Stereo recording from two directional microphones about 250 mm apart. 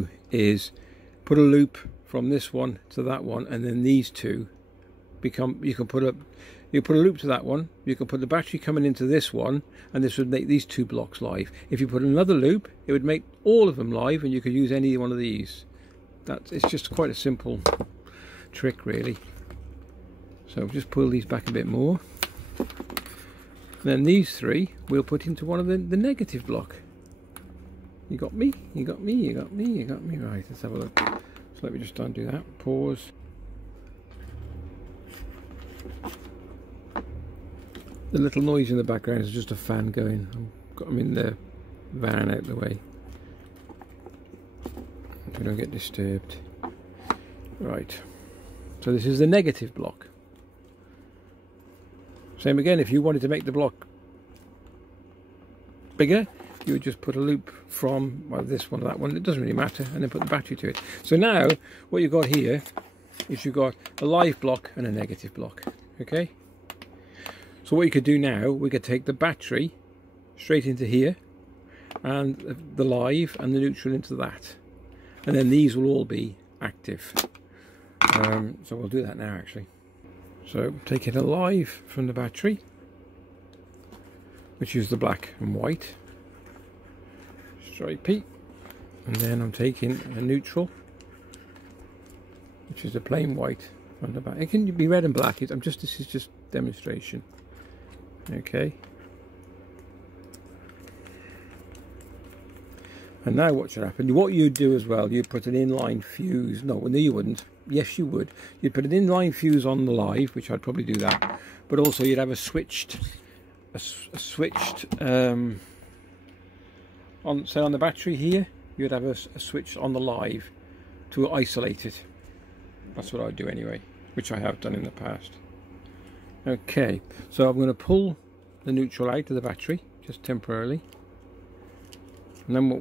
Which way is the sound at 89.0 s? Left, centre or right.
Centre.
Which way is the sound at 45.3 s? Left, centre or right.
Centre.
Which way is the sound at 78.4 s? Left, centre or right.
Centre.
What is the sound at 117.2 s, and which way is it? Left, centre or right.
Speech, centre.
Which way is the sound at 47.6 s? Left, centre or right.
Centre.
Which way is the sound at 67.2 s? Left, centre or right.
Centre.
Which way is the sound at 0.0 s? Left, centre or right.
Centre.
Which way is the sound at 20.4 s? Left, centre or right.
Centre.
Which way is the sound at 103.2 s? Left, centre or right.
Centre.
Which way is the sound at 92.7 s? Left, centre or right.
Centre.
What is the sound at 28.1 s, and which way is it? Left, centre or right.
Speech, centre.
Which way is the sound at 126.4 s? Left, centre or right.
Centre.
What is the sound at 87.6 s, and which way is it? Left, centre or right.
Speech, centre.